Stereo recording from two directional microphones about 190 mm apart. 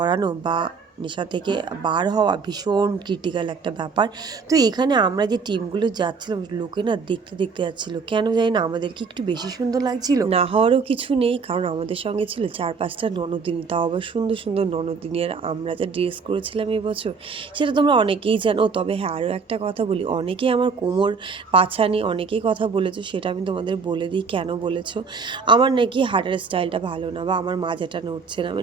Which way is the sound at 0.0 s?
25° right (ahead or behind).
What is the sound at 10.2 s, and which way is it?
Speech, 30° right (ahead or behind).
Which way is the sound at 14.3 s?
30° right (ahead or behind).